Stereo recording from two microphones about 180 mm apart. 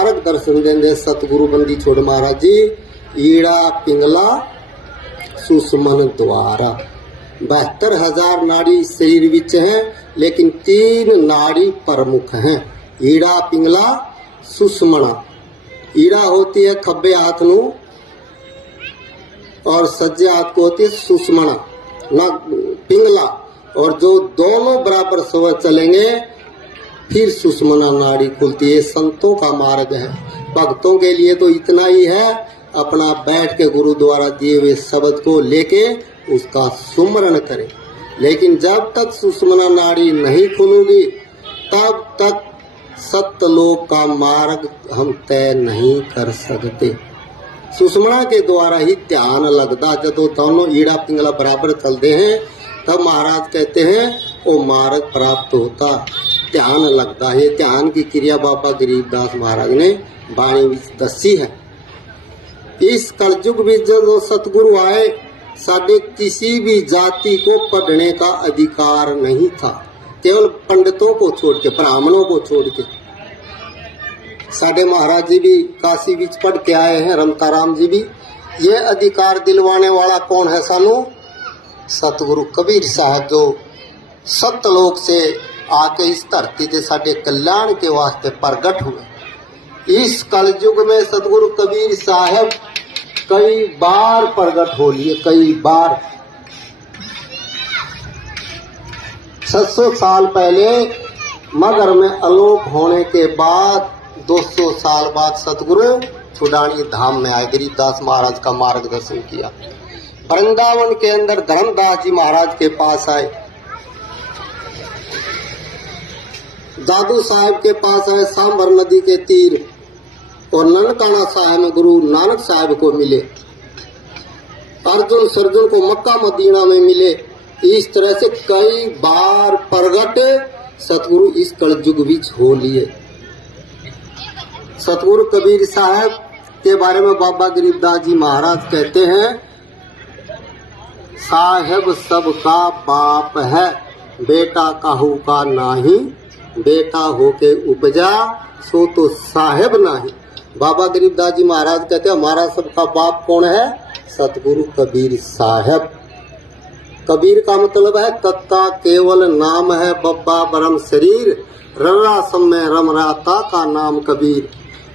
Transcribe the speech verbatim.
दर्शन देंगे सतगुरु बंदी छोड़ महाराज जी ईड़ा पिंगला सुषमन द्वारा। बहत्तर हजार नाड़ी शरीर विच हैं लेकिन तीन नाड़ी प्रमुख हैं, ईड़ा पिंगला सुषमना। ईड़ा होती है खब्बे हाथ नू और सज्जे हाथ को होती है सुषमना ना पिंगला, और जो दोनों बराबर सव चलेंगे फिर सुषमना नाड़ी खुलती है। संतों का मार्ग है, भक्तों के लिए तो इतना ही है, अपना बैठ के गुरु द्वारा दिए हुए शब्द को लेके उसका सुमरण करें। लेकिन जब तक सुषमना नाड़ी नहीं खुलेगी तब तक सत्यलोक का मार्ग हम तय नहीं कर सकते। सुषमना के द्वारा ही ध्यान लगता, जब दोनों ईड़ा पिंगला बराबर चलते हैं तब महाराज कहते हैं वो मार्ग प्राप्त होता, ध्यान लगता है। ध्यान की क्रिया बाबा गरीबदास महाराज ने बाणी विच दसी है। इस कलयुग में जो सतगुरु आए साडे किसी भी जाति को पढ़ने का अधिकार नहीं था, केवल पंडितों को छोड़ के, ब्राह्मणों को छोड़ के। साडे महाराज जी भी काशी बीच पढ़ के आए हैं, रमताराम जी भी। ये अधिकार दिलवाने वाला कौन है सानू? सतगुरु कबीर साहब, जो सतलोक से आके इस धरती से साडे कल्याण के वास्ते प्रगट हुए। इस कलयुग में सतगुरु कबीर साहब कई बार प्रगट हो लिए, कई बार। छह सौ साल पहले मगर में अलोप होने के बाद दो सौ साल बाद सतगुरु छुडानी धाम में आए, गरीबदास महाराज का मार्गदर्शन किया। वृंदावन के अंदर धर्मदास जी महाराज के पास आए, दादू साहब के पास आए सांबर नदी के तीर, और ननकाना साहब में गुरु नानक साहब को मिले। अर्जुन सर्जुन को मक्का मदीना में मिले। इस तरह से कई बार प्रगट सतगुरु इस कलयुग बीच हो लिए। सतगुरु कबीर साहब के बारे में बाबा गरीबदास जी महाराज कहते हैं, साहेब सबका बाप है, बेटा काहू का नाही, बेटा होके उपजा सो तो साहेब नाही। बाबा गरीबदास जी महाराज कहते हैं हमारा सबका बाप कौन है? सतगुरु कबीर साहब। कबीर का मतलब है तत्ता केवल नाम है, बब्बा ब्रह्म शरीर, रर्रा सब में रम राता का नाम कबीर।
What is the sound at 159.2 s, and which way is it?
Speech, centre (ahead or behind).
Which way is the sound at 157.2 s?
10° right (ahead or behind).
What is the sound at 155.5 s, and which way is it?
Music, 35° right (ahead or behind).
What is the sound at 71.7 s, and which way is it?
Speech, 45° left (ahead or behind).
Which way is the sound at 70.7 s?
40° left (ahead or behind).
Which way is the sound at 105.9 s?
50° left (ahead or behind).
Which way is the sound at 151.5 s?
5° right (ahead or behind).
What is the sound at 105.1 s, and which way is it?
A man's voice, 45° left (ahead or behind).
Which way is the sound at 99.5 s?
5° right (ahead or behind).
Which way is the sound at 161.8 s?
10° right (ahead or behind).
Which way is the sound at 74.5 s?
45° left (ahead or behind).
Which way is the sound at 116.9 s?
80° left.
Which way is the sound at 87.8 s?
20° left (ahead or behind).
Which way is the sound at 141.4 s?
5° left (ahead or behind).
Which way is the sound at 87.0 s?
45° left (ahead or behind).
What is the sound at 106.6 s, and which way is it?
A man's voice, 40° left (ahead or behind).